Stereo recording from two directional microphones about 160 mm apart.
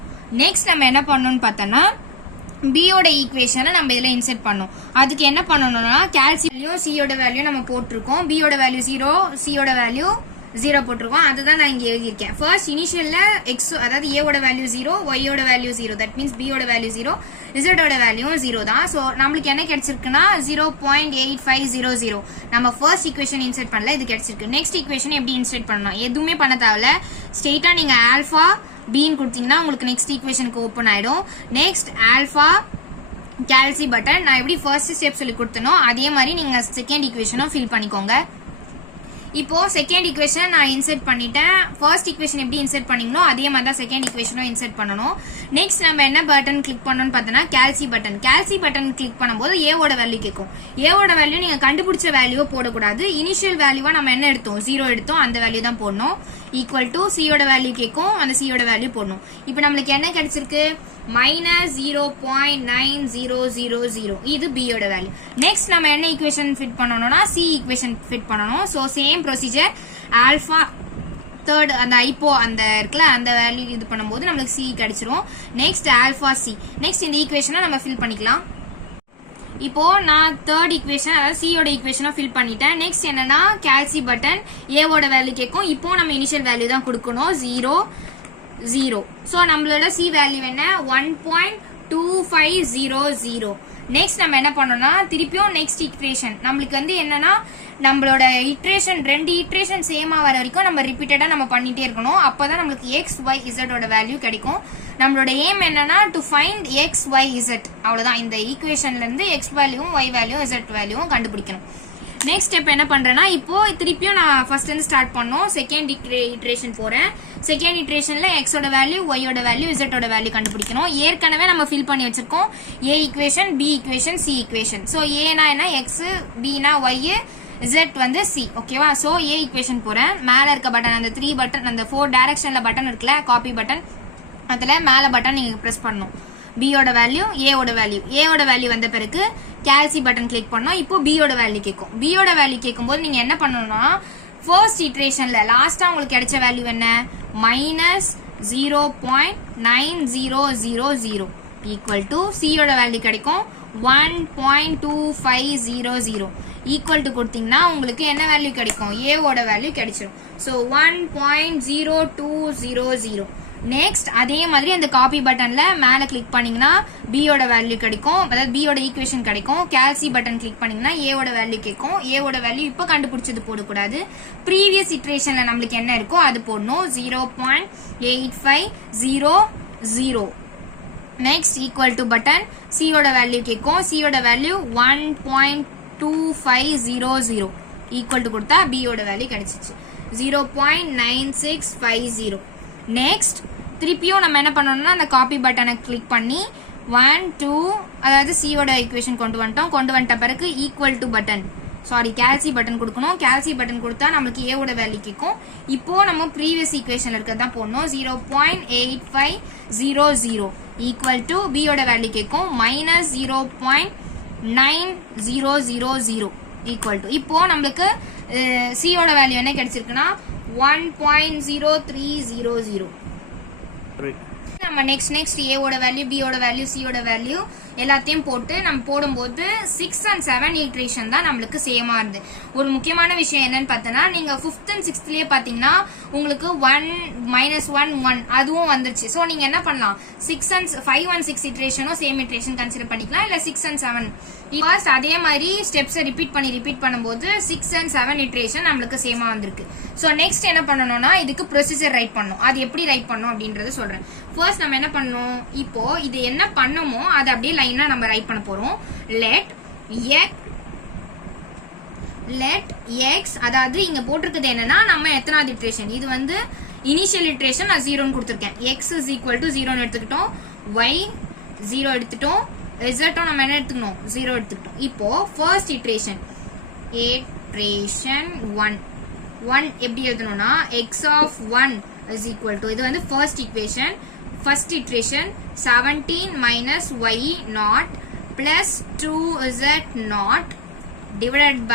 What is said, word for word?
Next நம்ம என்ன பண்ணணும்னு பார்த்தோம்னா பியோட ஈக்குவேஷனை நம்ம இதில் இன்செர்ட் பண்ணோம். அதுக்கு என்ன பண்ணணும்னா கால்சியம் சியோட வேல்யூ நம்ம போட்டிருக்கோம், பியோட வேல்யூ ஜீரோ, சியோட வேல்யூ ஜீரோ போட்டிருக்கோம். அதுதான் நான் இங்க எழுதியிருக்கேன். ஃபர்ஸ்ட் இனிஷியல்ல எக்ஸ் அதாவது ஏவோட வேல்யூ ஜீரோ, ஒய்யோட வேல்யூ ஜீரோ, தட் மீன்ஸ் பியோட வேல்யூ ஜீரோ, இசட்டோட வேல்யூ ஜீரோ தான். ஸோ நம்மளுக்கு என்ன கிடைச்சிருக்குன்னா zero point eight five zero zero. நம்ம ஃபர்ஸ்ட் ஈக்குவேஷன் இன்செர்ட் பண்ணல, இது கிடைச்சிருக்கு. நெக்ஸ்ட் ஈக்குவேஷன் எப்படி இன்செர்ட் பண்ணணும், எதுவுமே பண்ண தேவையில்ல. ஸ்ட்ரெயிட்டா நீங்க ஆல்பா பின்னு கொடுத்தீங்கன்னா உங்களுக்கு நெக்ஸ்ட் ஈக்குவேஷனுக்கு ஓப்பன் ஆயிடும். நெக்ஸ்ட் ஆல்பா கால்சி பட்டன் நான் எப்படி ஃபர்ஸ்ட் ஸ்டெப் சொல்லி கொடுத்தனோ அதே மாதிரி நீங்க செகண்ட் ஈக்குவேஷனும் ஃபில் பண்ணிக்கோங்க. இப்போ செகண்ட் ஈக்குவேஷன் நான் இன்செர்ட் பண்ணிட்டேன். ஃபர்ஸ்ட் ஈக்குவேஷன் எப்படி இன்செர்ட் பண்ணீங்களோ அதே மாதிரி தான் செகண்ட் ஈக்குவேஷனும் இன்செர்ட் பண்ணணும். நெக்ஸ்ட் நம்ம என்ன பட்டன் கிளிக் பண்ணணும்னு பார்த்தோம்னா கால்சி பட்டன். கால்சி பட்டன் கிளிக் பண்ணும்போது ஏவோட வேல்யூ கேட்கும். ஏவோட வேல்யூ நீங்க கண்டுபிடிச்ச வேல்யூவோ போடக்கூடாது. இனிஷியல் வேல்யூவா நம்ம என்ன எடுத்தோம், ஜீரோ எடுத்தோம், அந்த வேல்யூ தான் போடணும். ஈக்குவல் டு சியோட வேல்யூ கேட்கும், அந்த சியோட வேல்யூ போடணும். இப்போ நம்மளுக்கு என்ன கிடைச்சிருக்கு, minus zero point nine zero zero zero. இது பியோட வேல்யூ. நெக்ஸ்ட் நம்ம என்ன ஈக்குவேஷன் ஃபிட் பண்ணணும்னா சி ஈக்குவேஷன் ஃபிட் பண்ணணும். So same procedure alpha third அந்த ஐப்போ அந்த இருக்குல்ல அந்த வேல்யூ இது பண்ணும்போது நம்மளுக்கு சி கிடைச்சிரும். Next alpha C. நெக்ஸ்ட் இந்த ஈக்குவேஷனை நம்ம ஃபில் பண்ணிக்கலாம். இப்போ நான் தேர்ட் ஈக்குவேஷன் அதாவது சியோட ஈக்குவேஷனை ஃபில் பண்ணிட்டேன். நெக்ஸ்ட் என்னன்னா கால்சி பட்டன் ஏவோட வேல்யூ கேட்கும். இப்போ நம்ம இனிஷியல் வேல்யூ தான் கொடுக்கணும், ஜீரோ ஜீரோ. ஸோ நம்மளோட சி வேல்யூ என்ன, one point two five zero zero. Next நம்ம என்ன பண்ணோம்னா திருப்பியும் நெக்ஸ்ட் ஈக்குவேஷன் நம்மளுக்கு வந்து என்னன்னா நம்மளோட இட்ரேஷன் ரெண்டு இட்ரேஷன் சேமா வர வரைக்கும் நம்ம ரிப்பீட்டடா நம்ம பண்ணிட்டே இருக்கணும். அப்பதான் நம்மளுக்கு எக்ஸ் ஒய் இசட்டோட வேல்யூ கிடைக்கும். நம்மளோட எய்ம் என்னன்னா to find X Y Z. அவ்வளவுதான். இந்த ஈக்குவேஷன்ல இருந்து எக்ஸ் வேல்யூவும் ஒய் வேல்யூவும் இசட் வேல்யூவும் கண்டுபிடிக்கணும். நெக்ஸ்ட் ஸ்டெப் என்ன பண்றேன்னா இப்போ திருப்பியும் நான் ஃபர்ஸ்ட் இருந்து ஸ்டார்ட் பண்ணோம். செகண்ட் இட்ரேஷன் போறேன். செகண்ட் இட்ரேஷன்ல எக்ஸோட வேல்யூ ஒய்யோட வேல்யூ இசட்டோட வேல்யூ கண்டுபிடிக்கணும். ஏற்கனவே நம்ம ஃபில் பண்ணி வச்சிருக்கோம் ஏ equation, B equation, C equation. So ஏனா என்ன எக்ஸ், பினா ஒய், Z வந்து C. ஓகேவா? சோ A ஈக்குவேஷன் போறேன். மேல இருக்க பட்டன் அந்த த்ரீ பட்டன் அந்த ஃபோர் டைரக்ஷன்ல பட்டன் இருக்குல, காப்பி பட்டன், அதுல மேல பட்டன் நீங்க பிரஸ் பண்ணணும். B ஓட வேல்யூ, A ஓட வேல்யூ, A ஓட வேல்யூ வந்த பிறகு கால்சி பட்டன் கிளிக் பண்ணோம். இப்போ B ஓட வேல்யூ கேட்கும். B ஓட வேல்யூ கேட்கும்போது நீங்க என்ன பண்ணணும்னா ஃபர்ஸ்ட் இட்டரேஷன்ல லாஸ்டா உங்களுக்கு கிடைச்ச வேல்யூ என்ன, minus zero point nine zero zero zero equal to C ஓட வேல்யூ கிடைக்கும் one point two five zero zero equal to கொடுத்தீங்கன்னா உங்களுக்கு என்ன வேல்யூ கிடைக்கும், A ஓட வேல்யூ கிடைச்சிடும். So one point zero two zero zero. Next அதே மாதிரி அந்த காப்பி பட்டன்ல மேல கிளிக் பண்ணீங்கன்னா B ஓட வேல்யூ கிடைக்கும், அதாவது B ஓட ஈக்குவேஷன் கிடைக்கும். கால்சி பட்டன் கிளிக் பண்ணீங்கன்னா A ஓட வேல்யூ கேட்கும். A ஓட வேல்யூ இப்போ கண்டுபிடிச்சது போடக்கூடாது, ப்ரீவியஸ் இட்டரேஷன்ல நம்மளுக்கு என்ன இருக்கோ அது போடணும். Zero point eight five zero zero. Next equal to button C ஓட வேல்யூ கேட்கும். C ஓட value one point two five zero zero equal to கொடுத்தா B ஓட வேல்யூ கிடைச்சிச்சு zero point nine six five zero. Next திருப்பியும் நம்ம என்ன பண்ணணும்னா அந்த காப்பி பட்டனை கிளிக் பண்ணி ஒன் டூ அதாவது C ஓட ஈக்குவேஷன் கொண்டு வந்துட்டோம். கொண்டு வந்துட்ட பிறகு equal to button sorry கால்சி button கொடுக்கணும். கால்சி பட்டன் கொடுத்தா நமக்கு A ஓட வேல்யூ கேட்கும். இப்போ நம்ம ப்ரீவியஸ் ஈக்குவேஷன்ல இருக்கிறதா போடணும். Zero point eight five zero zero equal to B ஓட வேல்யூ கேட்கும் minus zero point nine zero zero zero equal to இப்போ நம்மளுக்கு C ஓட வேல்யூ என்ன கிடைச்சிருக்குன்னா one point zero three zero zero. நம்ம நெக்ஸ்ட் நெக்ஸ்ட் A ஓட வேல்யூ, B ஓட value, C ஓட வேல்யூ எல்லாத்தையும் போட்டு நம்ம போடும்போது சிக்ஸ் அண்ட் செவன் இட்ரேஷன் தான் நம்மளுக்கு சேமா இருந்து. ஒரு முக்கியமான விஷயம் என்னன்னு பார்த்தோன்னா நீங்க பிப்த் அண்ட் சிக்ஸ்த்லயே பாத்தீங்கன்னா உங்களுக்கு ஒன் மைனஸ் ஒன் ஒன் அதுவும் வந்துருச்சு. ஸோ நீங்க என்ன பண்ணலாம், six and five and six இட்ரேஷனும் same iteration consider பண்ணிக்கலாம், இல்ல சிக்ஸ் அண்ட் செவன். ஃபர்ஸ்ட் அதே மாதிரி ஸ்டெப்ஸ் ரிப்பீட் பண்ணி ரிப்பீட் பண்ணும்போது சிக்ஸ் அண்ட் செவன் இட்ரேஷன் நம்மளுக்கு சேமா வந்திருக்கு. ஸோ நெக்ஸ்ட் என்ன பண்ணணும்னா இதுக்கு ப்ரொசீஜர் ரைட் பண்ணணும். அது எப்படி ரைட் பண்ணணும் அப்படின்றத சொல்றேன். ஃபர்ஸ்ட் நம்ம என்ன பண்ணணும், இப்போ இது என்ன பண்ணுமோ அதை அப்படியே லைனா நம்ம ரைட் பண்ண போறோம். லெட் எக்ஸ் லெட் எக்ஸ் அதாவது இங்க போட்டிருக்கிறது என்னன்னா நம்ம எத்தனாவது இட்ரேஷன், இது வந்து இனிஷியல் இட்ரேஷன் நான் ஜீரோன்னு கொடுத்துருக்கேன். எக்ஸ் இஸ் ஈக்குவல் டு ஜீரோன்னு எடுத்துக்கிட்டோம், ஒய் ஜீரோ எடுத்துட்டோம், ரிசல்ட்டும் நம்ம என்ன எடுத்துக்கணும் ஜீரோ எடுத்துக்கிட்டோம். இப்போ first iteration iteration one one எப்படி எழுதணும்னா X of one is equal to இது வந்து first equation. First iteration seventeen minus Y not plus to Z not divided by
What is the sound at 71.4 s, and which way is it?
A woman's voice, 45° right (ahead or behind).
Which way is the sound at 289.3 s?
65° right (ahead or behind).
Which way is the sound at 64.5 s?
60° right (ahead or behind).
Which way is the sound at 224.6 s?
60° right (ahead or behind).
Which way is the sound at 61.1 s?
85° right.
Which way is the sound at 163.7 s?
55° right (ahead or behind).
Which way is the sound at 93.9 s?
45° right (ahead or behind).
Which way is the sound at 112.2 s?
40° right (ahead or behind).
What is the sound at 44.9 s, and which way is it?
A woman's voice, 45° right (ahead or behind).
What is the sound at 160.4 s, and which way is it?
A woman's voice, 85° right.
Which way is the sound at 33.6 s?
50° right (ahead or behind).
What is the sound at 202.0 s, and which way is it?
A woman's voice, 35° right (ahead or behind).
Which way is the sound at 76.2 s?
45° right (ahead or behind).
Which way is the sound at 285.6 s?
70° right (ahead or behind).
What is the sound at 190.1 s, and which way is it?
A woman's voice, 50° right (ahead or behind).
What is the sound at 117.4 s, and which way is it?
A woman's voice, 55° right (ahead or behind).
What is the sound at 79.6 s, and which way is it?
A woman's voice, 40° right (ahead or behind).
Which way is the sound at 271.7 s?
60° right (ahead or behind).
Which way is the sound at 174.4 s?
50° right (ahead or behind).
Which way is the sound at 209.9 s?
40° right (ahead or behind).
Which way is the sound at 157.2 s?
40° right (ahead or behind).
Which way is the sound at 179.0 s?
45° right (ahead or behind).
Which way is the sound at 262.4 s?
70° right (ahead or behind).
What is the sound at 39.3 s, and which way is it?
A woman's voice, 60° right (ahead or behind).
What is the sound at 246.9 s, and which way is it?
A woman's voice, 65° right (ahead or behind).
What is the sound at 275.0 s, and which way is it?
A woman's voice, 65° right (ahead or behind).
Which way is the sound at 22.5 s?
55° right (ahead or behind).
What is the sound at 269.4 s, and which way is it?
A woman's voice, 60° right (ahead or behind).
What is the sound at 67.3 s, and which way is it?
A woman's voice, 45° right (ahead or behind).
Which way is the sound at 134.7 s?
45° right (ahead or behind).